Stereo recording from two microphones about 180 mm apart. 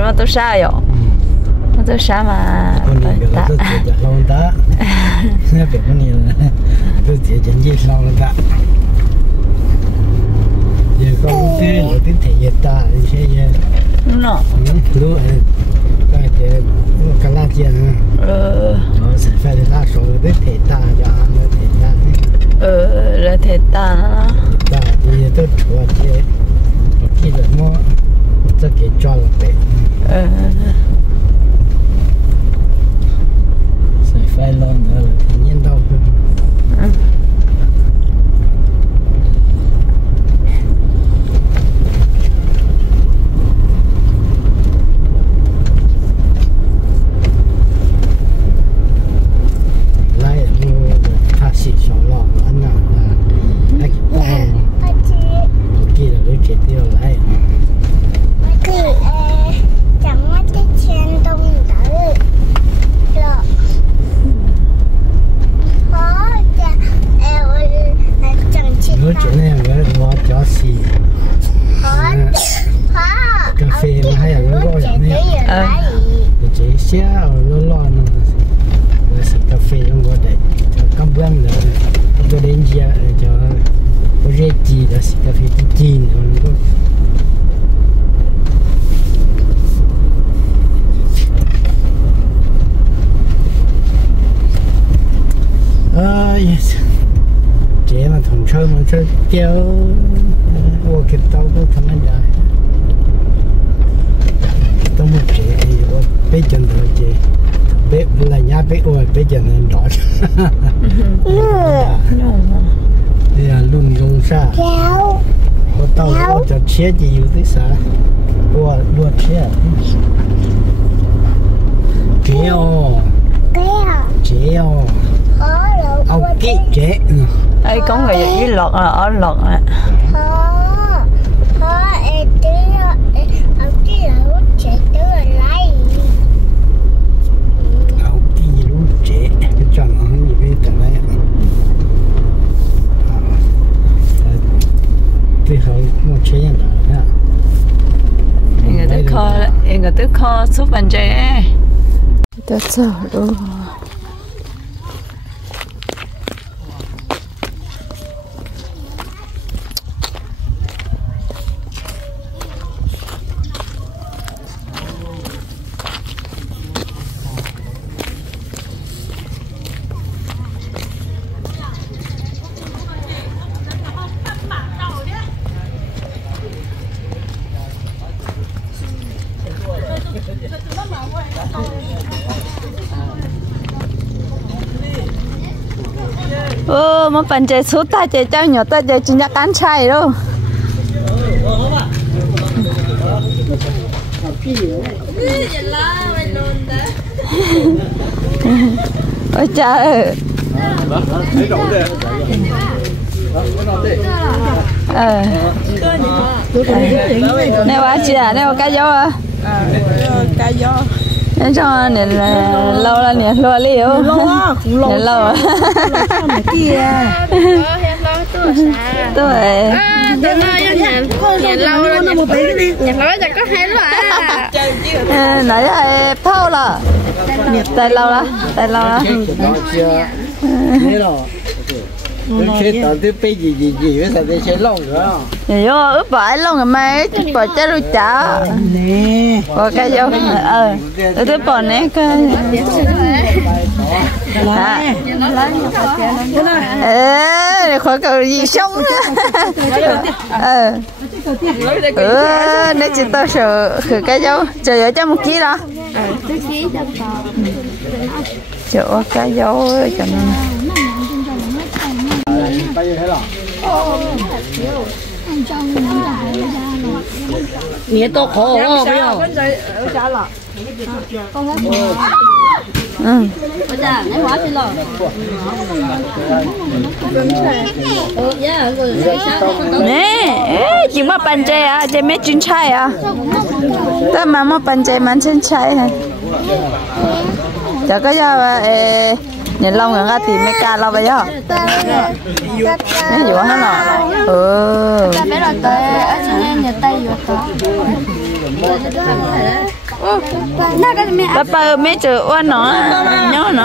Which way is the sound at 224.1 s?
25° right (ahead or behind).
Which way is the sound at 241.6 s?
25° right (ahead or behind).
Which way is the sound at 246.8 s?
20° right (ahead or behind).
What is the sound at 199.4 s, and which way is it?
Speech, 25° right (ahead or behind).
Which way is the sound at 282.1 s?
30° right (ahead or behind).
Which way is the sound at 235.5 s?
30° right (ahead or behind).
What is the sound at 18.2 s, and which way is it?
Speech, 5° left (ahead or behind).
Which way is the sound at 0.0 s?
Centre (ahead or behind).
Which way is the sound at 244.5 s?
20° right (ahead or behind).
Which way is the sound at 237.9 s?
15° right (ahead or behind).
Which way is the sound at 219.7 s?
65° right (ahead or behind).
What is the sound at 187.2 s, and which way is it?
Speech, 30° right (ahead or behind).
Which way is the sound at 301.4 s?
30° right (ahead or behind).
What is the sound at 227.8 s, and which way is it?
Speech, 25° right (ahead or behind).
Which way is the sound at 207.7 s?
30° right (ahead or behind).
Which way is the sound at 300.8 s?
5° left (ahead or behind).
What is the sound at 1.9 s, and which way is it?
Speech, 5° right (ahead or behind).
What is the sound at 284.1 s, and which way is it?
Speech, 10° right (ahead or behind).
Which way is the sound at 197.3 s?
30° right (ahead or behind).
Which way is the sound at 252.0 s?
15° right (ahead or behind).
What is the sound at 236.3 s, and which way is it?
Speech, 10° right (ahead or behind).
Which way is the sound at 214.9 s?
25° right (ahead or behind).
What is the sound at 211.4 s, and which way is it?
Speech, 20° right (ahead or behind).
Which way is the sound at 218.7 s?
25° right (ahead or behind).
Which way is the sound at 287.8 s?
15° right (ahead or behind).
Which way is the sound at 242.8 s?
55° right (ahead or behind).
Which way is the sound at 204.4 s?
5° right (ahead or behind).